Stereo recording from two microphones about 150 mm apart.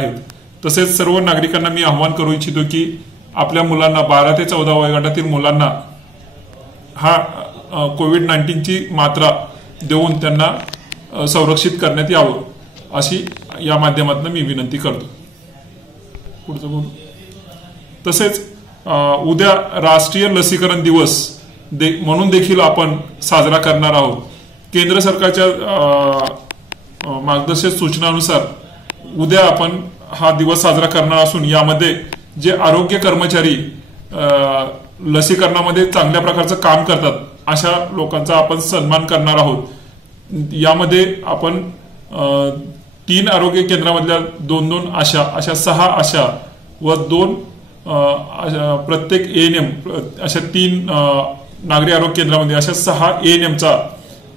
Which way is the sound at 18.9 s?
5° right (ahead or behind).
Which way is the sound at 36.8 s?
5° right (ahead or behind).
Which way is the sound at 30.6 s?
10° right (ahead or behind).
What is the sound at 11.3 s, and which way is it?
A man's voice, 5° right (ahead or behind).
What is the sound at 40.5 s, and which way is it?
A man's voice, 5° right (ahead or behind).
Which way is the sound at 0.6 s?
Centre (ahead or behind).